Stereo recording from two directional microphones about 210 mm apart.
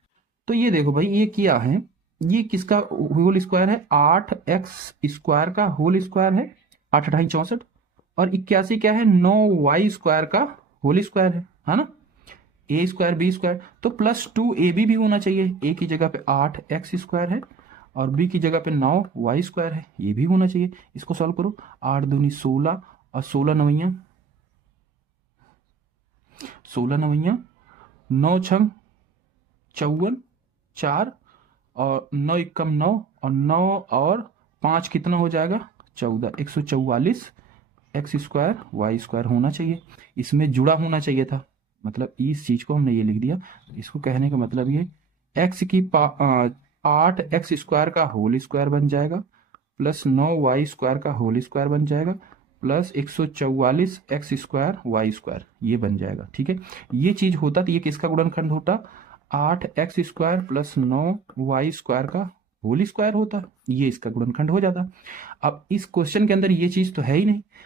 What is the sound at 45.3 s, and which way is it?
Speech, 40° right (ahead or behind).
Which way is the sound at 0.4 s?
40° right (ahead or behind).